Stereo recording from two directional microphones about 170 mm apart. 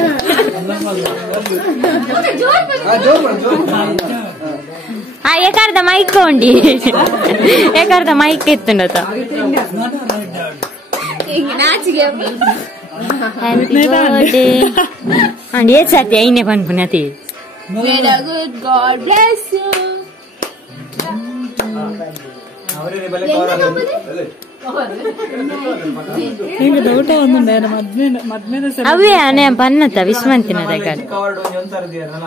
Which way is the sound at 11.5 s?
85° right.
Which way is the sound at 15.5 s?
15° left (ahead or behind).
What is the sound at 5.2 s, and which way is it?
A woman's voice, 5° right (ahead or behind).